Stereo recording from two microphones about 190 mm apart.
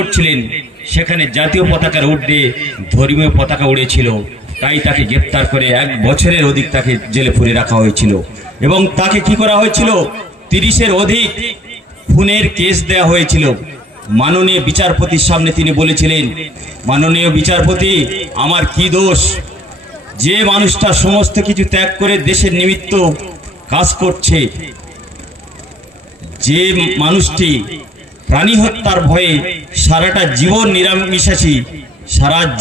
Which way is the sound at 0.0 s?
35° right (ahead or behind).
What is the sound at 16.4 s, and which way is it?
A man's voice, 35° right (ahead or behind).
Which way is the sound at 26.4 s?
35° right (ahead or behind).